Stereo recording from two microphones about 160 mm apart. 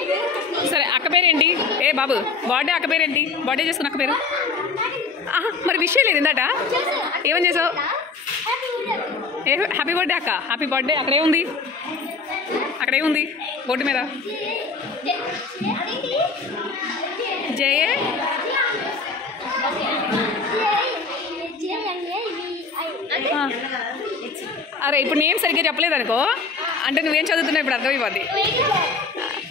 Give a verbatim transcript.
సరే అక్క పేరేంటి? ఏ బాబు బర్త్డే అక్క పేరేంటి? బర్త్డే చేసుకున్న అక్క పేరు మరి విషయం లేదు ఇందట. ఏమని చేసావు? ఏ హ్యాపీ బర్త్డే అక్క, హ్యాపీ బర్త్డే. అక్కడే ఉంది, అక్కడే ఉంది బోర్డు మీద. జయ అరే ఇప్పుడు నేమ్ సరిగ్గా చెప్పలేదు అనుకో, అంటే నువ్వేం చదువుతున్నావు ఇప్పుడు అర్థమైపోద్ది.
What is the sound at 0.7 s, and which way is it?
A woman's voice, 25° right (ahead or behind).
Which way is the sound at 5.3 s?
15° right (ahead or behind).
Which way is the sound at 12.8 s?
5° right (ahead or behind).